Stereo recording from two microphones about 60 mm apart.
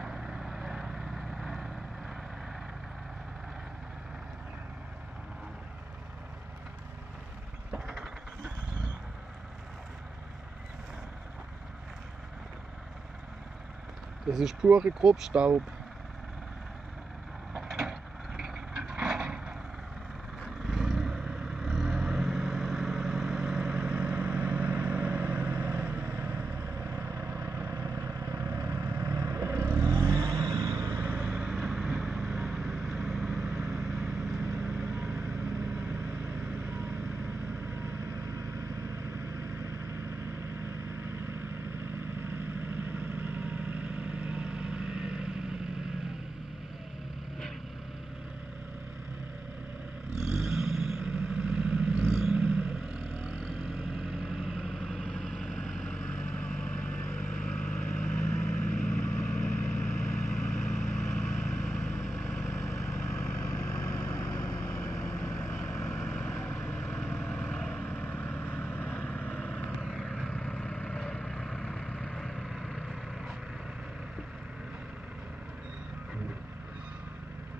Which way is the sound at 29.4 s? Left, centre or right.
Right.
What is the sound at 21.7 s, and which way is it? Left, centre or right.
Vehicle, centre.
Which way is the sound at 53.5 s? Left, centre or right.
Centre.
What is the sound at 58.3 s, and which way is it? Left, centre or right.
Vehicle, left.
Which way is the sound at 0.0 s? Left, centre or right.
Centre.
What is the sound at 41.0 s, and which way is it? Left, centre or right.
Vehicle, right.